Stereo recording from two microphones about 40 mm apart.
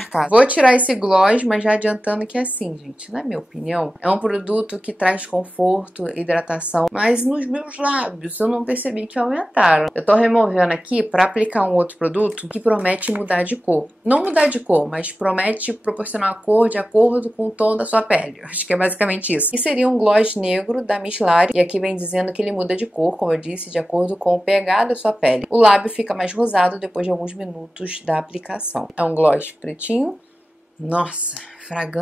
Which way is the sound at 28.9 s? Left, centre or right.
Right.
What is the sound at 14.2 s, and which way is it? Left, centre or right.
Speech, right.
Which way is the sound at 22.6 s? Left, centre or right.
Right.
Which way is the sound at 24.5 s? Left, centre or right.
Centre.